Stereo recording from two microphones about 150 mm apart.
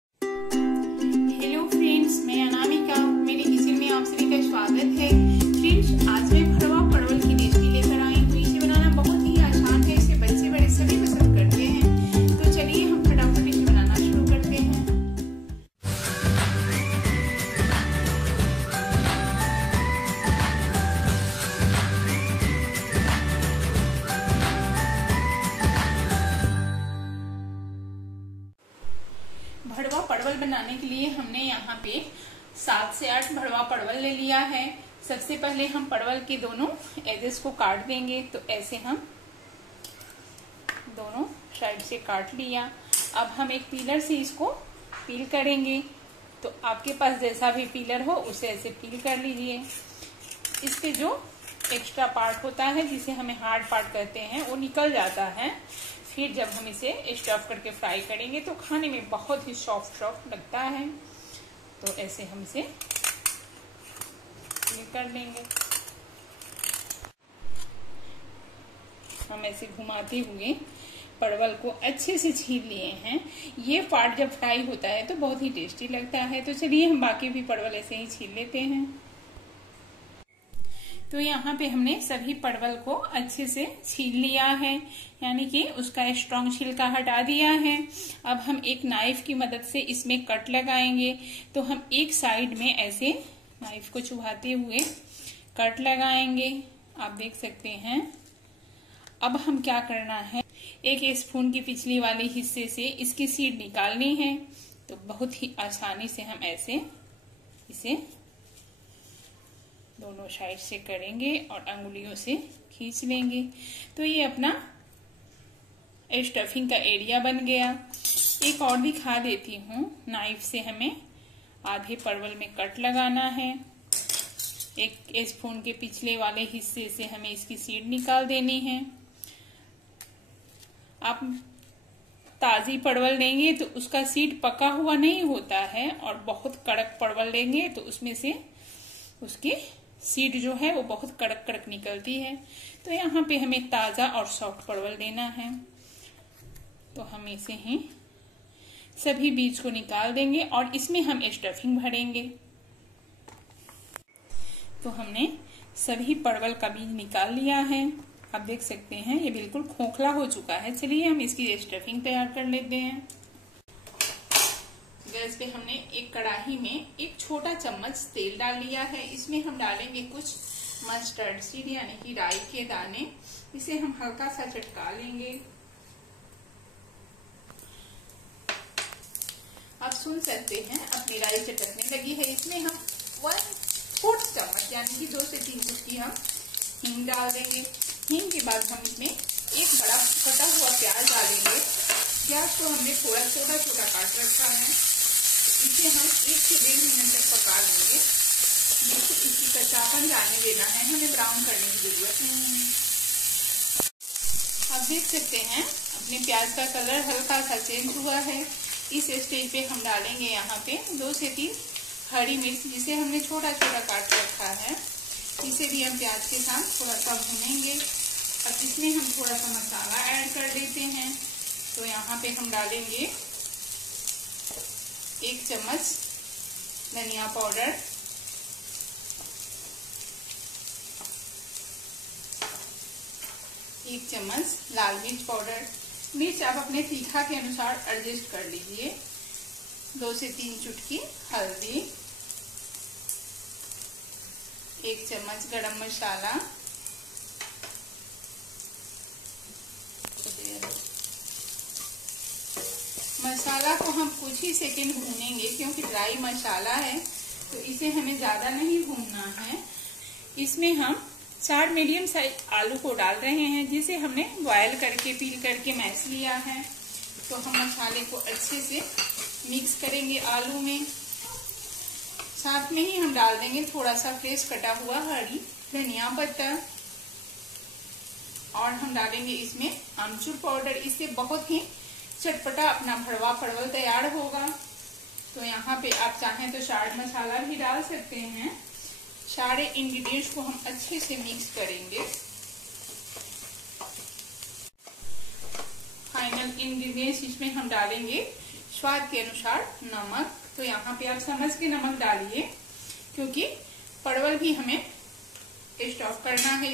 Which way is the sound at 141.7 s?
50° left (ahead or behind).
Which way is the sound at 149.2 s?
45° left (ahead or behind).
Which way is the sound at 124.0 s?
Centre (ahead or behind).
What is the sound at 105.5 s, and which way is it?
A woman's voice, 45° left (ahead or behind).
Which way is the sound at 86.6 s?
50° left (ahead or behind).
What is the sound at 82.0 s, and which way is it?
A woman's voice, 15° left (ahead or behind).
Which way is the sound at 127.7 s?
40° left (ahead or behind).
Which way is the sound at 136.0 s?
45° left (ahead or behind).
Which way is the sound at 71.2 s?
55° left (ahead or behind).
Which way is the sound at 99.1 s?
Centre (ahead or behind).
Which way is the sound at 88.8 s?
45° left (ahead or behind).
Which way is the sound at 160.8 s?
40° left (ahead or behind).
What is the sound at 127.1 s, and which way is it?
A woman's voice, centre (ahead or behind).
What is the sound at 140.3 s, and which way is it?
A woman's voice, centre (ahead or behind).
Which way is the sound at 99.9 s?
50° left (ahead or behind).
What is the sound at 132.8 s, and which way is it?
A woman's voice, 45° left (ahead or behind).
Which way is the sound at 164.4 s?
Centre (ahead or behind).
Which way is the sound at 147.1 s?
45° left (ahead or behind).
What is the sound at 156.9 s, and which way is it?
A woman's voice, 45° left (ahead or behind).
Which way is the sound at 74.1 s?
55° left (ahead or behind).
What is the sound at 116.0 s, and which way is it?
A woman's voice, 45° left (ahead or behind).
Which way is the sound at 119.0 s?
45° left (ahead or behind).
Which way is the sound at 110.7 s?
50° left (ahead or behind).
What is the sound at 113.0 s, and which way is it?
A woman's voice, 50° left (ahead or behind).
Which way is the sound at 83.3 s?
50° left (ahead or behind).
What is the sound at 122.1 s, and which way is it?
A woman's voice, 50° left (ahead or behind).